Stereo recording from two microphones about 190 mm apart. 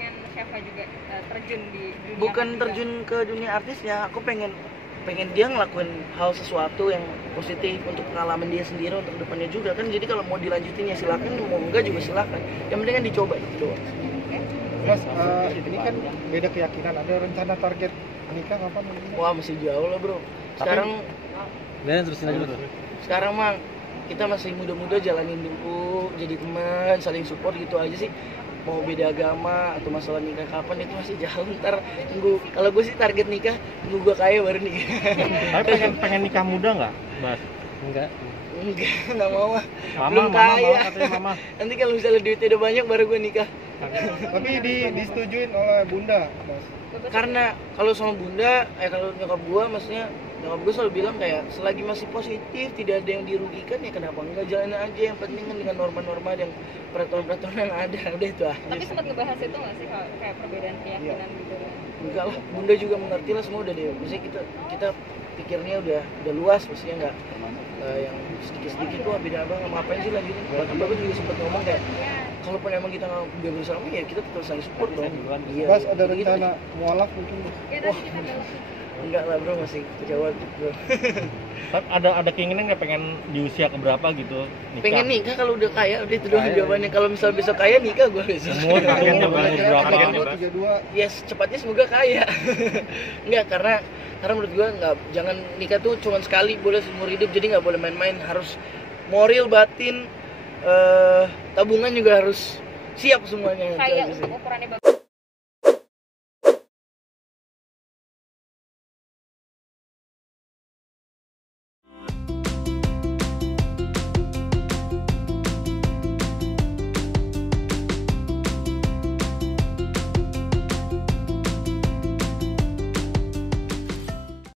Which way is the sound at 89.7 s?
25° right (ahead or behind).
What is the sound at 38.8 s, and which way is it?
Speech, centre (ahead or behind).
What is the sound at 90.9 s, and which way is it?
A man's voice, centre (ahead or behind).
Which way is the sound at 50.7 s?
Centre (ahead or behind).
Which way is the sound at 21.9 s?
55° left (ahead or behind).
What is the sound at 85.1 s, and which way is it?
A man's voice, 5° left (ahead or behind).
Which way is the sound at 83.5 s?
30° right (ahead or behind).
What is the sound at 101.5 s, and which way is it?
A man's voice, 5° left (ahead or behind).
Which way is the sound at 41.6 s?
5° left (ahead or behind).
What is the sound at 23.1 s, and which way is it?
Speech, centre (ahead or behind).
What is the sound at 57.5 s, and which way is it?
A man's voice, centre (ahead or behind).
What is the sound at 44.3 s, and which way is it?
Speech, 45° right (ahead or behind).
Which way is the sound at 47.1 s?
Centre (ahead or behind).